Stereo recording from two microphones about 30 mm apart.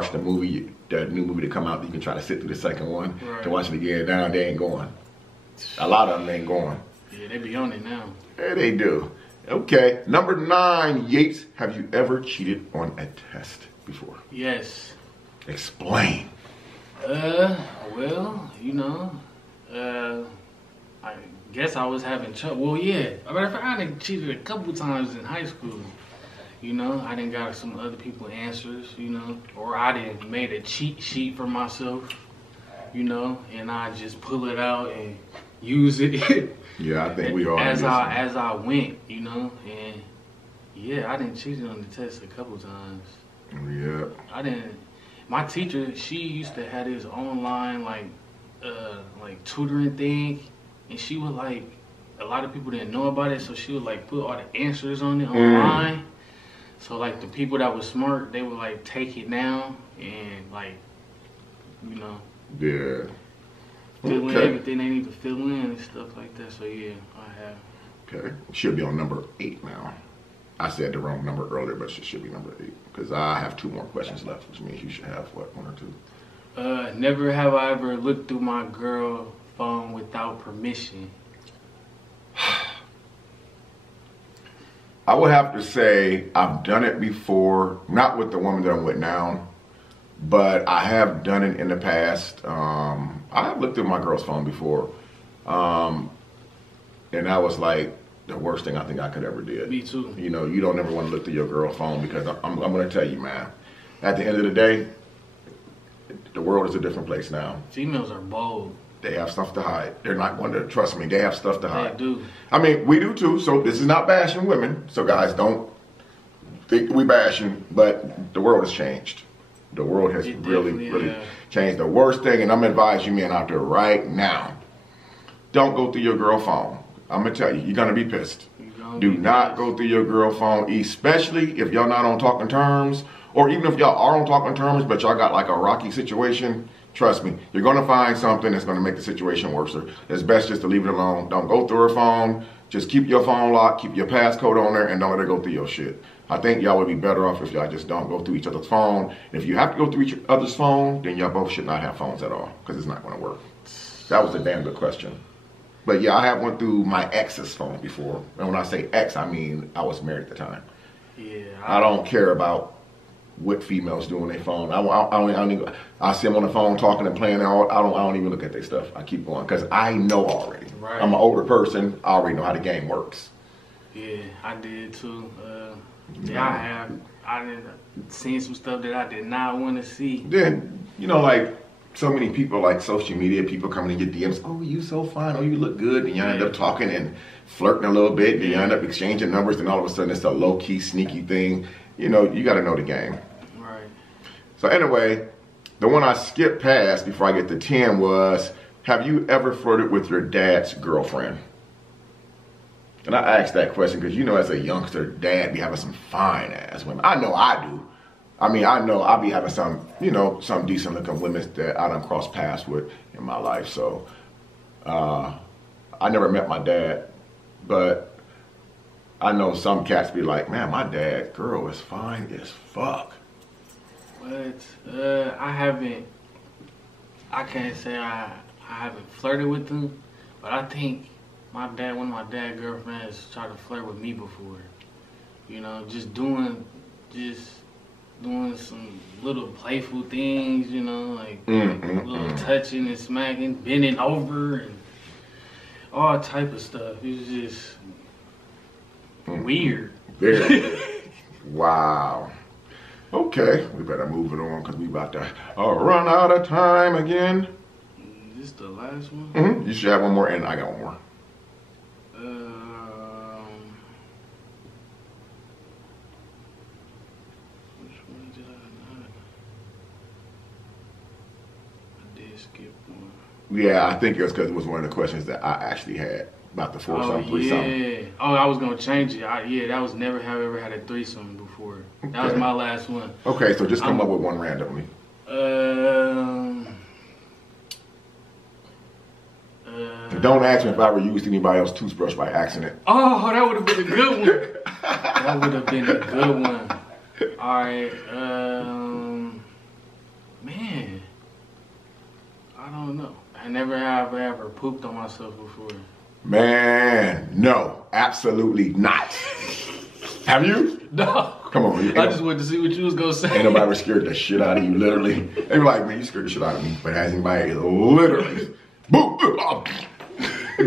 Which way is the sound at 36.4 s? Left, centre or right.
Centre.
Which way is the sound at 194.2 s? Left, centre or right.
Centre.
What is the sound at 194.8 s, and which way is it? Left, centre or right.
A man's voice, centre.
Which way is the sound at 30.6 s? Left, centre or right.
Centre.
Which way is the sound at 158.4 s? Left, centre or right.
Centre.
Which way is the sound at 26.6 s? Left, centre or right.
Centre.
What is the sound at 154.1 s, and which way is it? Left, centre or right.
Speech, centre.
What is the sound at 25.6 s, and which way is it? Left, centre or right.
Speech, centre.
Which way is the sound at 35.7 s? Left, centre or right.
Centre.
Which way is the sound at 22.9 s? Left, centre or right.
Centre.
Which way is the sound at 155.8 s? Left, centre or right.
Centre.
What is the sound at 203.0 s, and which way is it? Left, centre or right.
Speech, centre.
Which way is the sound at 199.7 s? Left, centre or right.
Centre.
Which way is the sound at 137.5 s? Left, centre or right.
Centre.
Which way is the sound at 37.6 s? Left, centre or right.
Centre.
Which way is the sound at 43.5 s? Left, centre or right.
Centre.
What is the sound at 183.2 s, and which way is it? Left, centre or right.
Speech, centre.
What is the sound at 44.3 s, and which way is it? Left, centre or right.
A man's voice, centre.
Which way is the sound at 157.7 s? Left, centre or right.
Centre.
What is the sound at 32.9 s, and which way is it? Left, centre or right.
A man's voice, centre.